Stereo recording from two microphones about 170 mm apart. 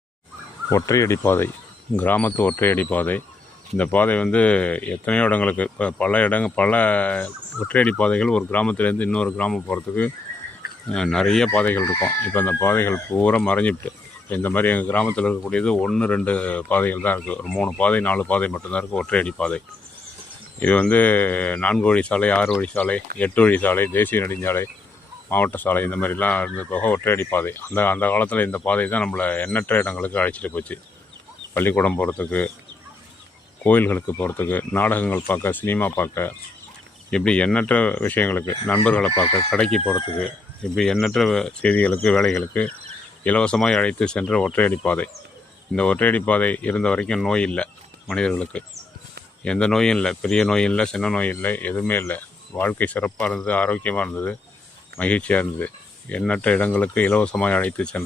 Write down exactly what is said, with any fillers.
ஒற்றையடி பாதை, கிராமத்து ஒற்றையடி பாதை. இந்த பாதை வந்து எத்தனையோ இடங்களுக்கு இப்போ பல இடங்கள் பல ஒற்றையடி பாதைகள் ஒரு கிராமத்துலேருந்து இன்னொரு கிராமம் போகிறதுக்கு நிறைய பாதைகள் இருக்கும். இப்போ அந்த பாதைகள் பூரா மறைஞ்சிவிட்டு இப்போ இந்த மாதிரி எங்கள் கிராமத்தில் இருக்கக்கூடியது ஒன்று ரெண்டு பாதைகள் தான் இருக்குது. ஒரு மூணு பாதை நாலு பாதை மட்டும்தான் இருக்குது ஒற்றையடி பாதை. இது வந்து நான்கு வழி சாலை, ஆறு வழி சாலை, எட்டு வழி சாலை, தேசிய நெடுஞ்சாலை, மாவட்ட சாலை இந்த மாதிரிலாம் இருந்த போக ஒற்றையடி பாதை. அந்த அந்த காலத்தில் இந்த பாதை தான் நம்மளை எண்ணற்ற இடங்களுக்கு அழைச்சிட்டு போச்சு. பள்ளிக்கூடம் போகிறதுக்கு, கோயில்களுக்கு போகிறதுக்கு, நாடகங்கள் பார்க்க, சினிமா பார்க்க, இப்படி எண்ணற்ற விஷயங்களுக்கு, நண்பர்களை பார்க்க, கடைக்கு போகிறதுக்கு, இப்படி எண்ணற்ற செய்திகளுக்கு, வேலைகளுக்கு இலவசமாக அழைத்து சென்ற ஒற்றையடி பாதை. இந்த ஒற்றையடி பாதை இருந்த வரைக்கும் நோய் இல்லை மனிதர்களுக்கு. எந்த நோயும் இல்லை, பெரிய நோயும் இல்லை, சின்ன நோய் இல்லை, எதுவுமே இல்லை. வாழ்க்கை சிறப்பாக இருந்தது, ஆரோக்கியமாக இருந்தது, மகிழ்ச்சியாக இருந்தது. எண்ணற்ற இடங்களுக்கு இலவசமாக அழைத்து சென்ற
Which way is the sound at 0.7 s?
20° left (ahead or behind).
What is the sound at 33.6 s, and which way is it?
Speech, 10° left (ahead or behind).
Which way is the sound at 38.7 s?
10° left (ahead or behind).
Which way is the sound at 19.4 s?
5° left (ahead or behind).